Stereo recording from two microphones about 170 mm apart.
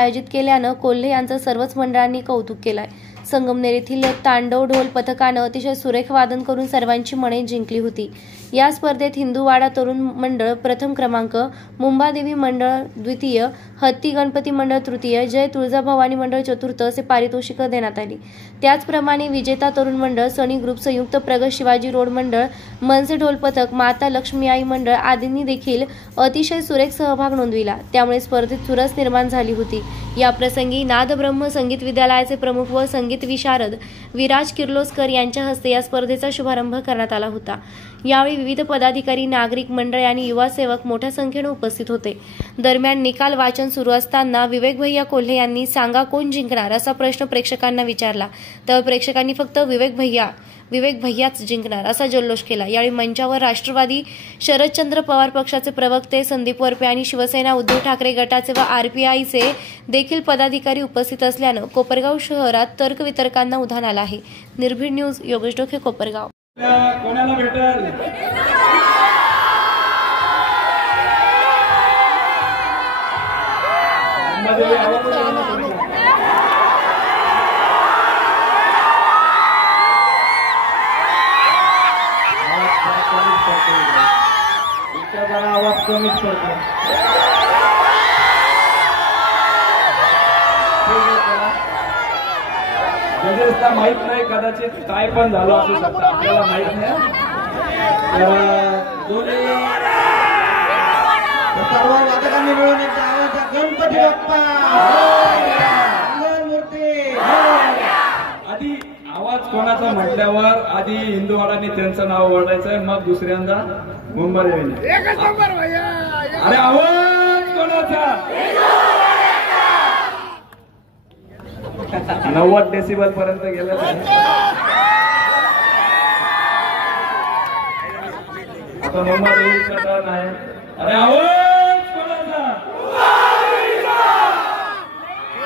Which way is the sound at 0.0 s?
5° left (ahead or behind).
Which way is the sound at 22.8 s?
Centre (ahead or behind).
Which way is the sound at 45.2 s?
15° left (ahead or behind).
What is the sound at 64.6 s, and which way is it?
Speech, 10° left (ahead or behind).